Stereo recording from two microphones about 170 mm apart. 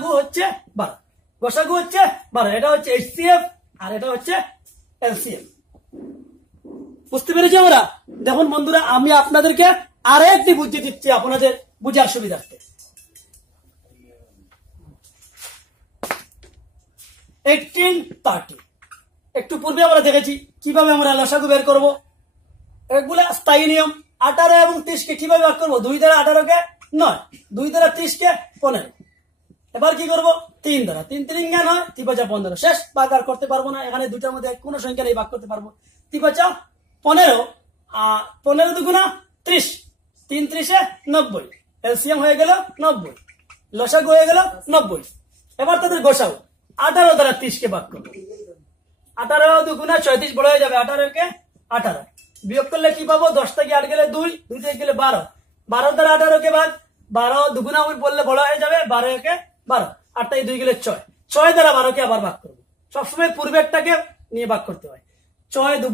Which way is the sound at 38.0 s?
20° right (ahead or behind).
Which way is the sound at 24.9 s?
20° right (ahead or behind).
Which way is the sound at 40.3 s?
25° right (ahead or behind).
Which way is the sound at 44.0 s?
20° right (ahead or behind).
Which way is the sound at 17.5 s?
20° right (ahead or behind).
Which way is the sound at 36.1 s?
20° right (ahead or behind).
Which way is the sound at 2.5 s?
10° right (ahead or behind).